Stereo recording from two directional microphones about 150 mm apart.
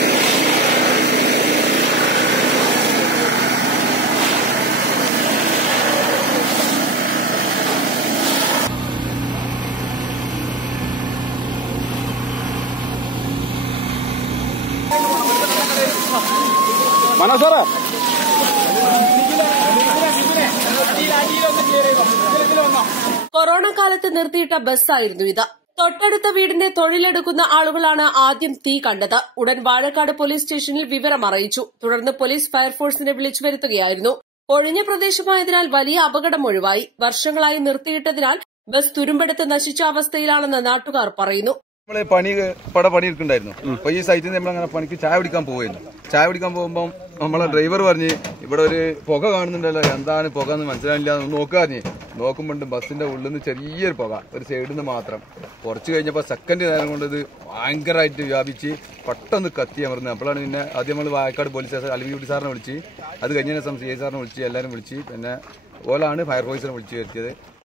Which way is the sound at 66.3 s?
25° left (ahead or behind).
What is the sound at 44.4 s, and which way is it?
Speech, 5° left (ahead or behind).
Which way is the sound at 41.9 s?
20° left (ahead or behind).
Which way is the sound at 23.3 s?
30° right (ahead or behind).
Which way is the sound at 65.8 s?
15° left (ahead or behind).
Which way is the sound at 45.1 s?
20° left (ahead or behind).